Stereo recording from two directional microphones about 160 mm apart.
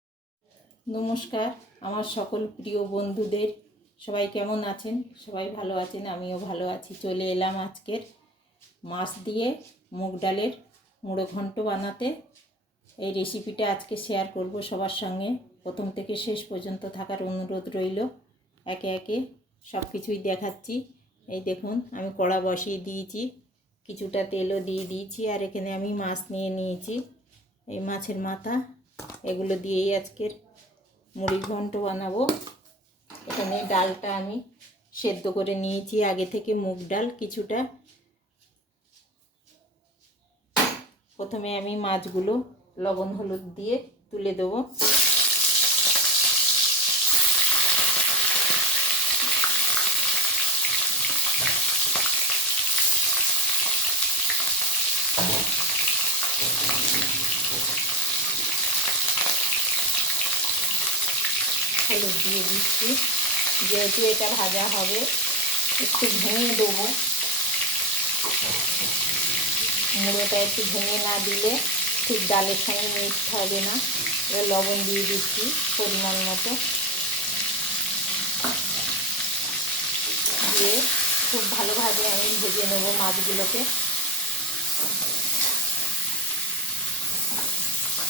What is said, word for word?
নমস্কার আমার সকল প্রিয় বন্ধুদের, সবাই কেমন আছেন? সবাই ভালো আছেন, আমিও ভালো আছি। চলে এলাম আজকের মাছ দিয়ে মুগ ডালের মুড়ো ঘন্ট বানাতে। এই রেসিপিটা আজকে শেয়ার করব সবার সঙ্গে। প্রথম থেকে শেষ পর্যন্ত থাকার অনুরোধ রইল। একে একে সব কিছুই দেখাচ্ছি। এই দেখুন, আমি কড়া বসিয়ে দিয়েছি, কিছুটা তেলও দিয়ে দিয়েছি, আর এখানে আমি মাছ নিয়ে নিয়েছি। এই মাছের মাথা এগুলো দিয়েই আজকের মুড়ি ঘন্ট বানাবো। এখানে ডালটা আমি সেদ্ধ করে নিয়েছি আগে থেকে, মুগ ডাল কিছুটা। প্রথমে আমি মাছগুলো লবণ হলুদ দিয়ে তুলে দেবো। হলুদ দিয়ে দিচ্ছি, যেহেতু এটা ভাজা হবে একটু ভেঙে দেবো। মুড়োটা একটু ভেঙে না দিলে ঠিক ডালের সঙ্গে মিক্সড হবে না। এবার লবণ দিয়ে দিচ্ছি পরিমাণ মতো, দিয়ে খুব ভালোভাবে আমি ভেজে নেব মাছগুলোকে।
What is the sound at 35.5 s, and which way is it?
A woman's voice, 45° left (ahead or behind).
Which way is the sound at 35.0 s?
30° left (ahead or behind).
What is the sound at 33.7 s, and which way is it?
A woman's voice, 45° left (ahead or behind).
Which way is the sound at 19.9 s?
55° left (ahead or behind).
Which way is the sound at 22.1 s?
55° left (ahead or behind).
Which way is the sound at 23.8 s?
40° left (ahead or behind).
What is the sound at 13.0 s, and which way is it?
Speech, 35° left (ahead or behind).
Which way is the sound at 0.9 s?
35° left (ahead or behind).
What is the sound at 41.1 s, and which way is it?
Speech, 45° left (ahead or behind).